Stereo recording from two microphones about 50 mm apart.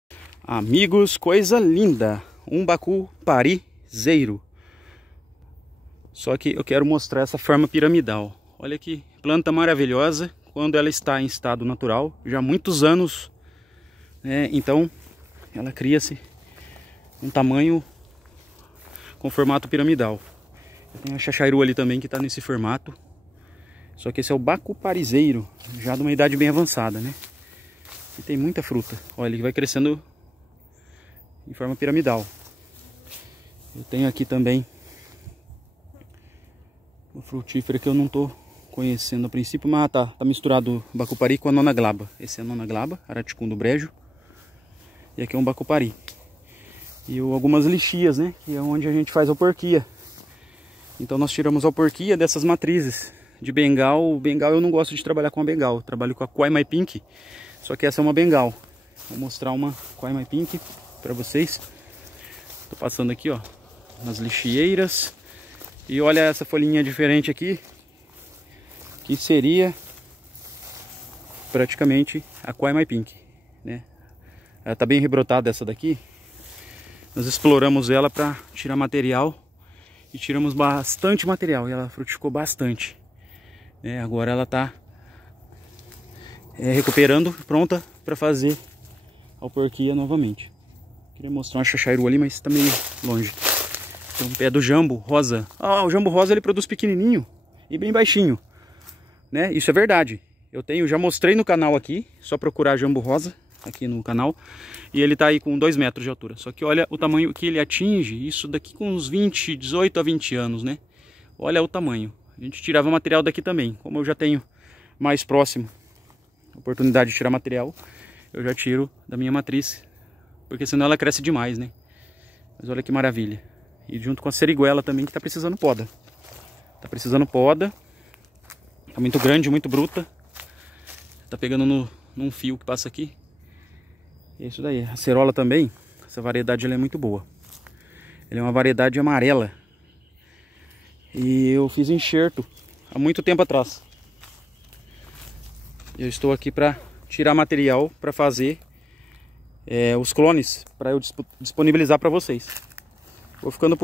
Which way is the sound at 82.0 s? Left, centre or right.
Right.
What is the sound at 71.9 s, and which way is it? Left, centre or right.
Speech, right.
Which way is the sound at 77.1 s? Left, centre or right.
Centre.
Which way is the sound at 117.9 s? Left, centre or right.
Right.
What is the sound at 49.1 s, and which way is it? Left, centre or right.
Speech, right.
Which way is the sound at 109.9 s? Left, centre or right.
Centre.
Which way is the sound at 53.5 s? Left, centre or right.
Right.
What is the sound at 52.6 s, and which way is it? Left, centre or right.
Speech, right.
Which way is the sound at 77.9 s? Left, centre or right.
Right.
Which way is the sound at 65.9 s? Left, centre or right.
Right.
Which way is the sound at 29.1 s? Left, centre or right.
Right.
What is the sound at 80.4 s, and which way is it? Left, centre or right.
Speech, right.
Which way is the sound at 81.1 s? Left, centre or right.
Right.